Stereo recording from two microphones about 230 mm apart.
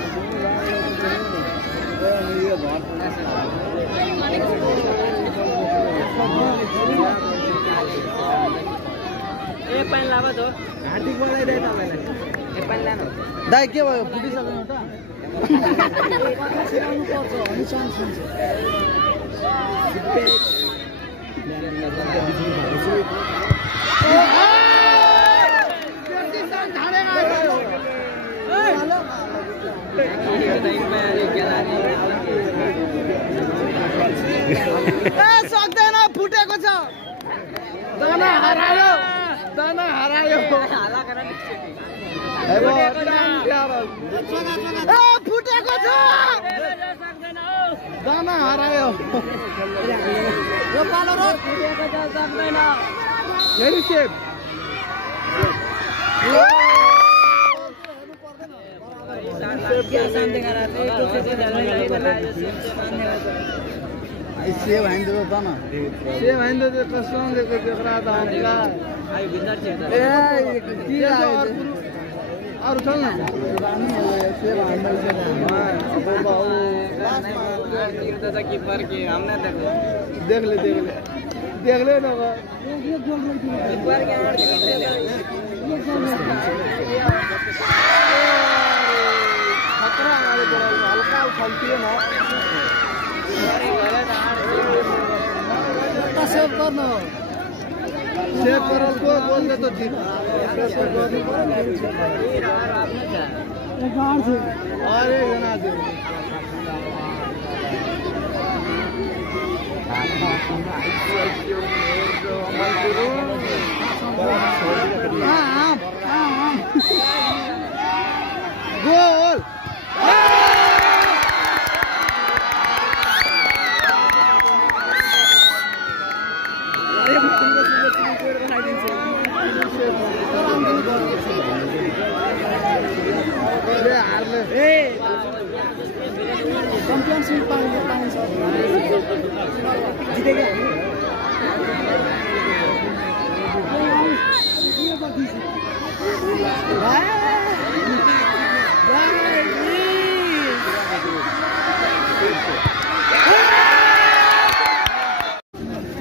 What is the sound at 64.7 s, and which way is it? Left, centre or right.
Speech, left.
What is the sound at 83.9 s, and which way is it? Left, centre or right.
Speech, left.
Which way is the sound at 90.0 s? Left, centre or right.
Left.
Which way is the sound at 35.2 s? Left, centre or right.
Left.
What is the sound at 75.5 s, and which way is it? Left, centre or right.
Speech, left.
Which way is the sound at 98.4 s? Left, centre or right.
Left.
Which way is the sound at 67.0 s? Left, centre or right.
Left.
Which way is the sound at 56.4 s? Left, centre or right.
Left.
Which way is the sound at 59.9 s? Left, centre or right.
Right.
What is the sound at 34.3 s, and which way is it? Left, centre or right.
Chatter, right.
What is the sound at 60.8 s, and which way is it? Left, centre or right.
Speech, left.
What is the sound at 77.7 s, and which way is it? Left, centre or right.
Speech, left.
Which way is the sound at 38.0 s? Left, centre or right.
Left.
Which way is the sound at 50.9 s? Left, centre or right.
Right.